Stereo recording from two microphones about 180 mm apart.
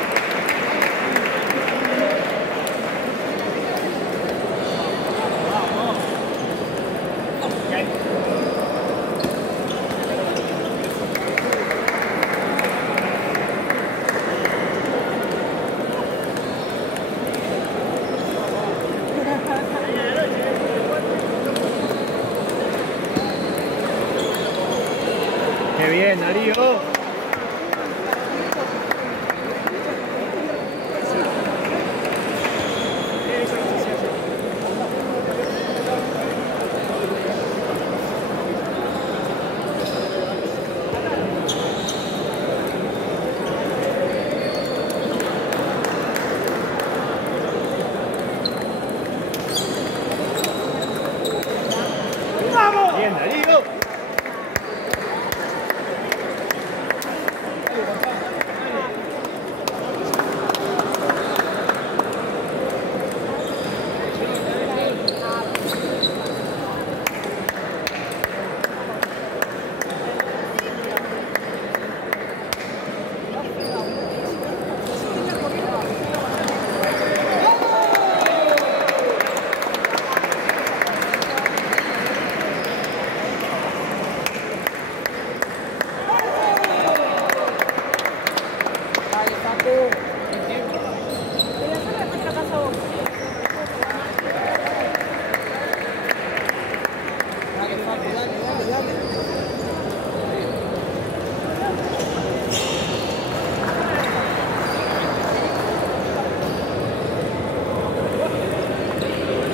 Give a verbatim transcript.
Qué bien, Darío. ¡Vamos! Bien, Darío.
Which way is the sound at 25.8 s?
65° right (ahead or behind).